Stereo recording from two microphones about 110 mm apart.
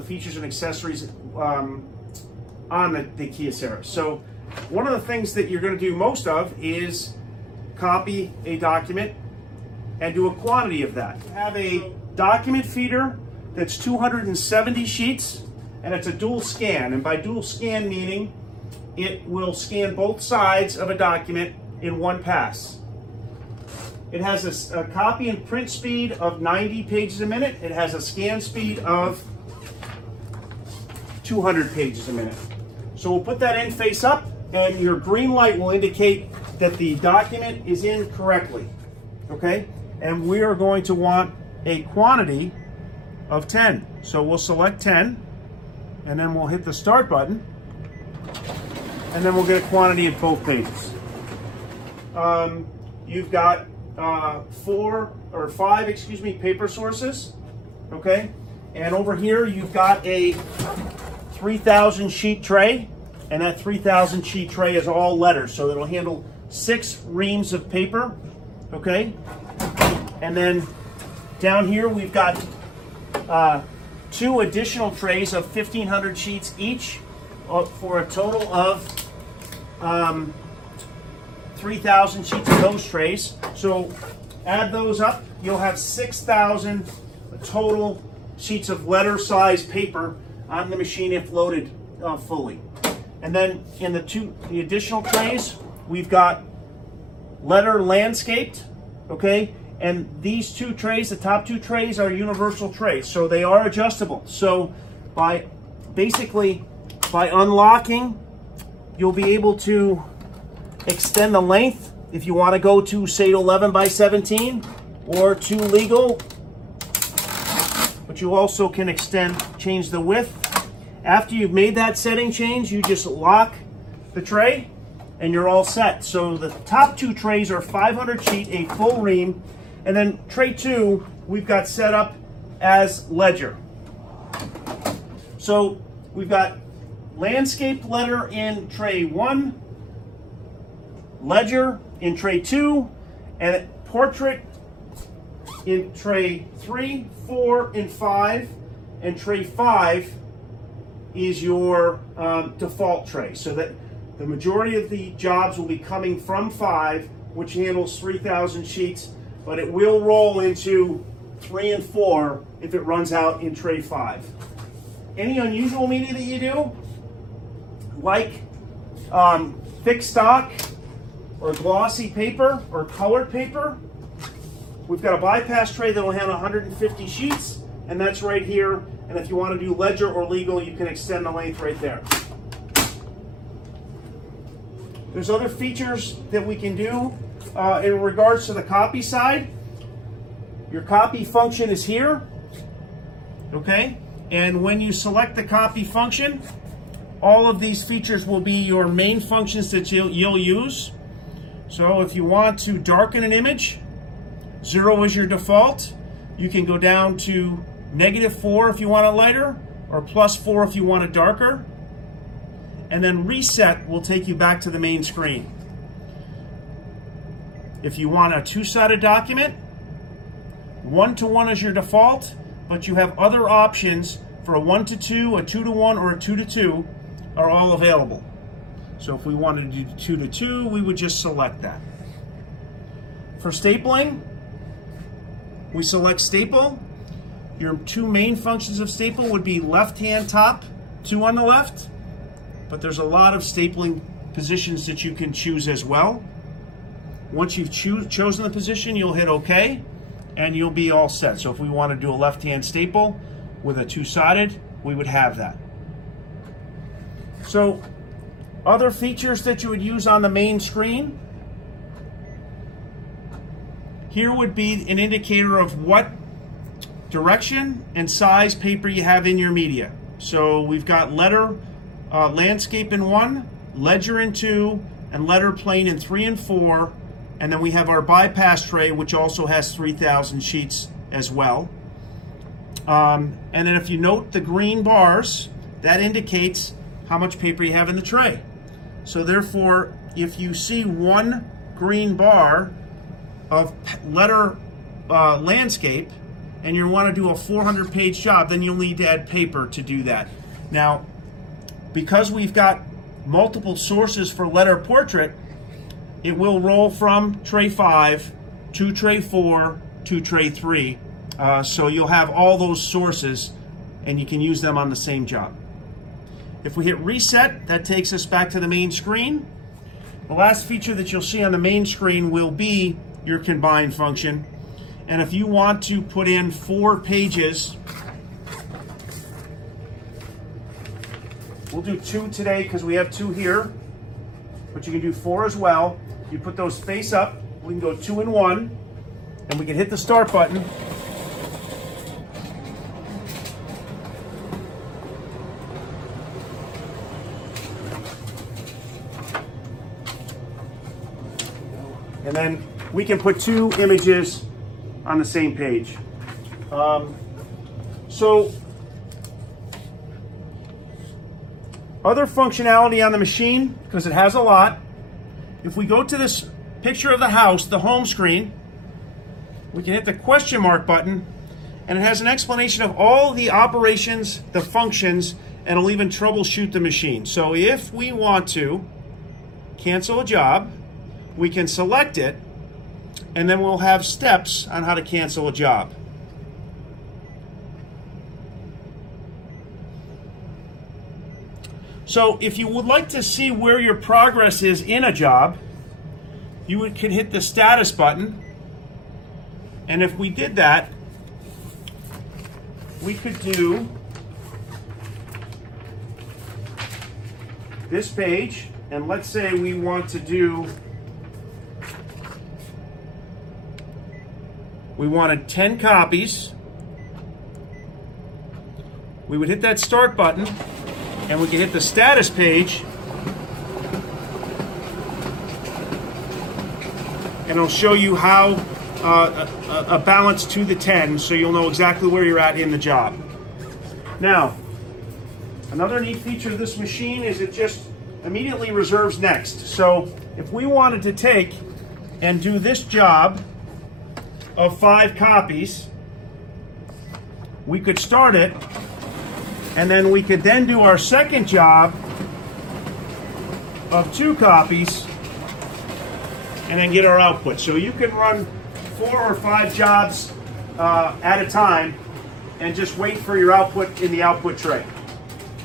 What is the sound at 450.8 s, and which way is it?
Speech, 60° left (ahead or behind).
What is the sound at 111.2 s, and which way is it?
Speech, centre (ahead or behind).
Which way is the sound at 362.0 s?
15° left (ahead or behind).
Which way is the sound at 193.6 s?
50° left (ahead or behind).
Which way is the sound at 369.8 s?
50° left (ahead or behind).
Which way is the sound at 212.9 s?
55° left (ahead or behind).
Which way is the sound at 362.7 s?
30° left (ahead or behind).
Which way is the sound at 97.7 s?
Centre (ahead or behind).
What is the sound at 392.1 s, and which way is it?
A man's voice, 50° left (ahead or behind).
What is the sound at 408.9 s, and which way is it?
Speech, centre (ahead or behind).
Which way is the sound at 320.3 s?
70° left (ahead or behind).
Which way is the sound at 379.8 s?
40° left (ahead or behind).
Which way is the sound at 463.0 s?
25° left (ahead or behind).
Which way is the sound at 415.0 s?
50° left (ahead or behind).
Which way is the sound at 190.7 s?
25° left (ahead or behind).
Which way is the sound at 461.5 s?
20° left (ahead or behind).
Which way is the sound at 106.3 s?
Centre (ahead or behind).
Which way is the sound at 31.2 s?
Centre (ahead or behind).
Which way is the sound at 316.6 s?
50° left (ahead or behind).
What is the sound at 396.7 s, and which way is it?
A man's voice, 75° left (ahead or behind).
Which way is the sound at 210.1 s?
60° left (ahead or behind).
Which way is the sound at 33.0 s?
Centre (ahead or behind).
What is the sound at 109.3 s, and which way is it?
Speech, 30° left (ahead or behind).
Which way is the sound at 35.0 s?
50° left (ahead or behind).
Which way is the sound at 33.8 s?
25° left (ahead or behind).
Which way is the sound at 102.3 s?
15° left (ahead or behind).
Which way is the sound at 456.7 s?
90° left.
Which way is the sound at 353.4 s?
30° left (ahead or behind).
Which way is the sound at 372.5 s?
35° left (ahead or behind).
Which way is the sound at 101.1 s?
Centre (ahead or behind).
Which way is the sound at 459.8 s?
50° left (ahead or behind).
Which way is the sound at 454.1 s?
55° left (ahead or behind).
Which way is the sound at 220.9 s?
55° left (ahead or behind).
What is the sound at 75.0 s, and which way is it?
Speech, centre (ahead or behind).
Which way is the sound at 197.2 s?
45° left (ahead or behind).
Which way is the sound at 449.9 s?
40° left (ahead or behind).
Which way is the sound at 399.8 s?
55° left (ahead or behind).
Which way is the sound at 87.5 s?
5° left (ahead or behind).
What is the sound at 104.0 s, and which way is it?
Speech, centre (ahead or behind).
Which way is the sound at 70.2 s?
5° left (ahead or behind).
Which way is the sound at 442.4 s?
50° left (ahead or behind).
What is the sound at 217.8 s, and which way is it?
Speech, 55° left (ahead or behind).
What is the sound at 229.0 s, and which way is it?
A man's voice, 45° left (ahead or behind).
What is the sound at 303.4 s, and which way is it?
A man's voice, 55° left (ahead or behind).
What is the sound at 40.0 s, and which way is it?
Speech, 30° left (ahead or behind).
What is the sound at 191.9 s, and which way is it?
A man's voice, 45° left (ahead or behind).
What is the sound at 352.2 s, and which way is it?
Speech, 15° left (ahead or behind).